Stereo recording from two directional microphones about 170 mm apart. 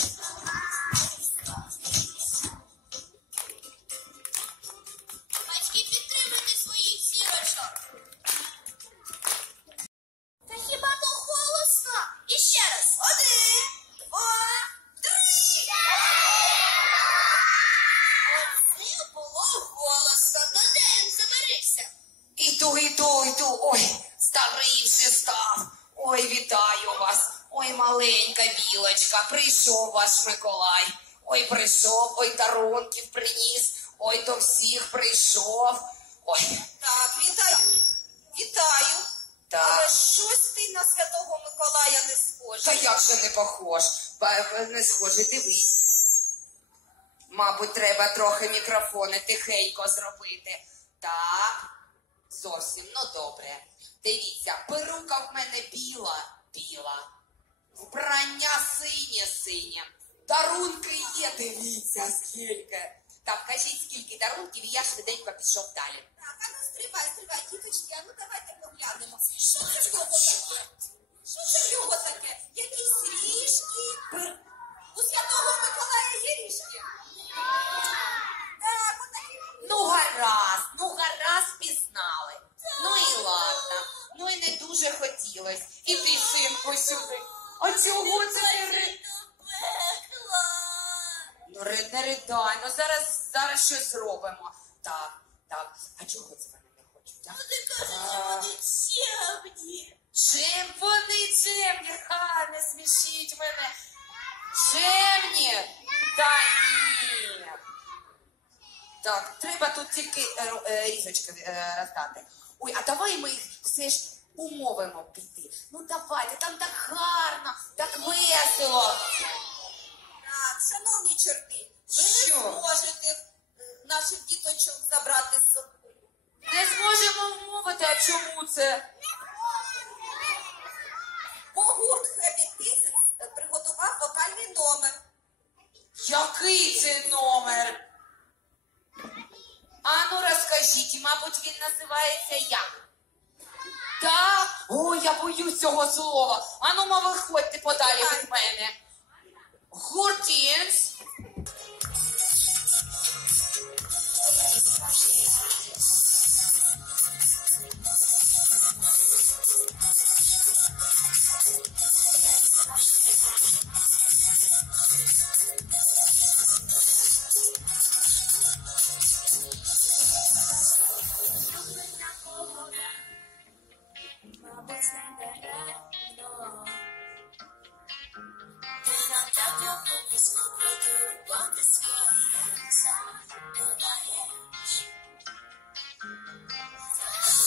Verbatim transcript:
Батьки, підтримуйте своїх зірочок. Та хіба то голосно? І ще раз. Один, два, три. Оце було голосно. То де він заберився? Іду, іду, іду. Ой, старий вже став. Ой, вітаю вас. Ой, маленька білочка, прийшов ваш Миколай. Ой, прийшов, ой, дарунків приніс. Ой, до всіх прийшов. Ой. Так, вітаю. Вітаю. Так. Але щось ти на Святого Миколая не схожий. Та як же не похож? Не схожий, дивись. Мабуть, треба трохи мікрофони тихенько зробити. Так. Зовсім, ну добре. Дивіться, перука в мене біла, біла. Вбрання синє-синє. Дарунки є, дивіться, скільки. Так, кажіть, скільки дарунків, і я швиденько пішов далі. Так, а ну стрибай, стрибай, діточки, а ну давайте поглянемо. Що це в нього таке? Що це в нього таке? Якісь ріжки? У Святого Миколая є ріжки? Так, отакі. Ну гаразд, ну гаразд пізнали. Ну і ладно, ну і не дуже хотілось. І ти, синку, сюди. А чого це ти ри... Ну, не ридай, ну зараз, зараз щось зробимо. Так, так, а чого це вони не хочуть, а? Ну ти кажеш, що вони чемні. Чим вони чемні? Ха, не смішіть мене. Чемні? Та ні. Так, треба тут тільки е, е, різочки е, роздати. Ой, а давай ми їх все ж умовимо піти. Ну давайте, там так гарно, так весело. Так, шановні чорти, ви Що? не зможете наших діточок забрати з собою. Не зможемо вмовити, а чому це? Бо гурт Happy Kids приготував вокальний номер. Який це номер? А ну розкажіть, мабуть, він називається як? Так? Ой, я боюсь цього слова. А ну, ма, виходьте подалі від мене. Гуртінс.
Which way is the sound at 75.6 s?
20° right (ahead or behind).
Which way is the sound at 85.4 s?
25° right (ahead or behind).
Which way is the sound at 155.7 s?
20° right (ahead or behind).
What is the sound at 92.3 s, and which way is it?
Music, centre (ahead or behind).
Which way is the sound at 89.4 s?
15° right (ahead or behind).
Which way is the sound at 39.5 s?
40° right (ahead or behind).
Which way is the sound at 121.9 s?
20° left (ahead or behind).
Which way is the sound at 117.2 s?
15° left (ahead or behind).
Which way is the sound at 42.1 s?
40° right (ahead or behind).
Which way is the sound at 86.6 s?
20° right (ahead or behind).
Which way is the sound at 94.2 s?
5° left (ahead or behind).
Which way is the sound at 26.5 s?
40° right (ahead or behind).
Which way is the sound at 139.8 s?
20° left (ahead or behind).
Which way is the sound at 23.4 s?
40° right (ahead or behind).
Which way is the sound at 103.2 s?
20° left (ahead or behind).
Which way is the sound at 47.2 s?
20° right (ahead or behind).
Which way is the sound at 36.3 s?
35° right (ahead or behind).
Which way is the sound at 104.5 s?
15° left (ahead or behind).